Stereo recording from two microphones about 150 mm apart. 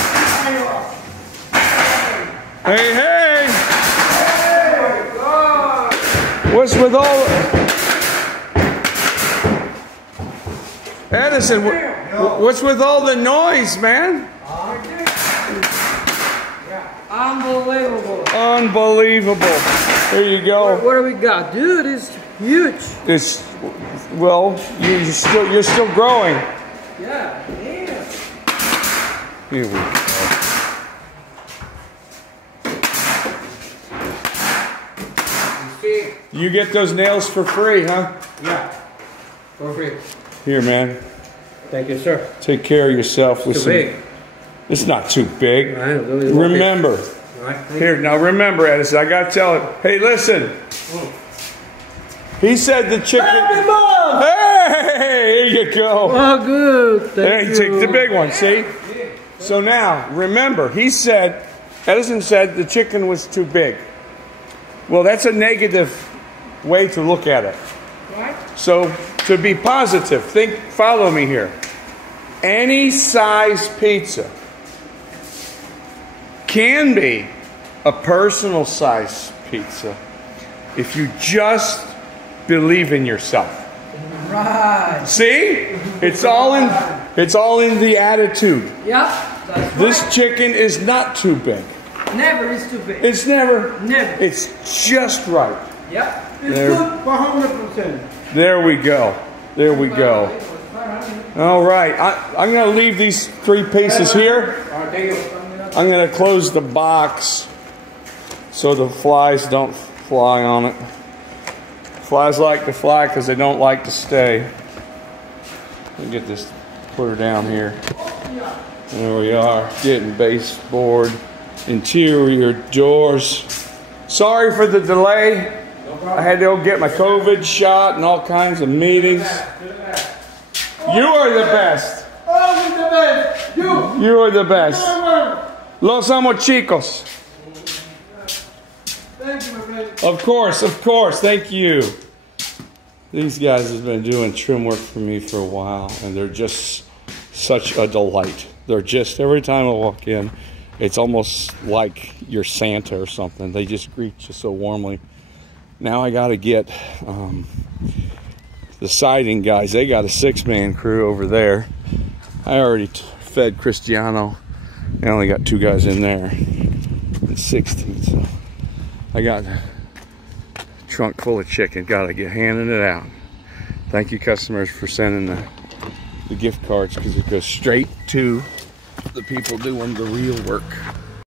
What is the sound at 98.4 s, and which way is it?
A man's voice, 20° left (ahead or behind).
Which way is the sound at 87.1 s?
20° left (ahead or behind).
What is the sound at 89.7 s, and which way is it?
A man's voice, 35° left (ahead or behind).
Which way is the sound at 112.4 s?
25° left (ahead or behind).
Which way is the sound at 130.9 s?
40° right (ahead or behind).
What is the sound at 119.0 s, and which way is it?
A man's voice, 45° right (ahead or behind).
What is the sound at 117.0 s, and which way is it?
A man's voice, 40° right (ahead or behind).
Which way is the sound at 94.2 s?
25° left (ahead or behind).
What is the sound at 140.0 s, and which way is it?
Speech, 50° right (ahead or behind).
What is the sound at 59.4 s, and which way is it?
Speech, 25° left (ahead or behind).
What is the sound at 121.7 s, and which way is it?
Speech, 50° right (ahead or behind).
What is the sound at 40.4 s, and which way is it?
Speech, 40° left (ahead or behind).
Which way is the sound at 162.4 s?
45° right (ahead or behind).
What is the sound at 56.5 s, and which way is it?
Speech, 10° right (ahead or behind).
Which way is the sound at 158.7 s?
50° right (ahead or behind).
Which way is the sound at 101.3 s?
20° left (ahead or behind).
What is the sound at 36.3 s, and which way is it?
Speech, 35° left (ahead or behind).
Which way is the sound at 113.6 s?
15° left (ahead or behind).